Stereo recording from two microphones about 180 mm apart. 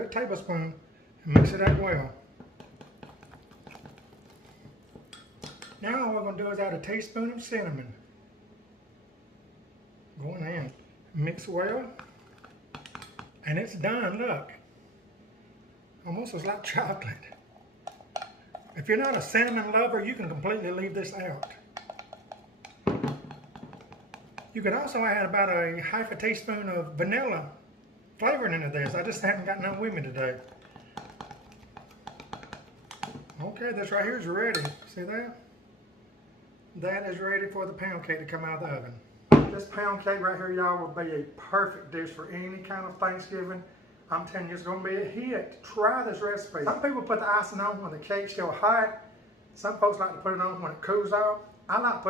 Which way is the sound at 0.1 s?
50° right (ahead or behind).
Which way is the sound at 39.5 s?
15° right (ahead or behind).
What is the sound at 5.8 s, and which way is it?
Speech, 50° right (ahead or behind).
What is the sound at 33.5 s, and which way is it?
Speech, 55° right (ahead or behind).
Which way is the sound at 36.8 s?
55° right (ahead or behind).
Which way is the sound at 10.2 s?
50° right (ahead or behind).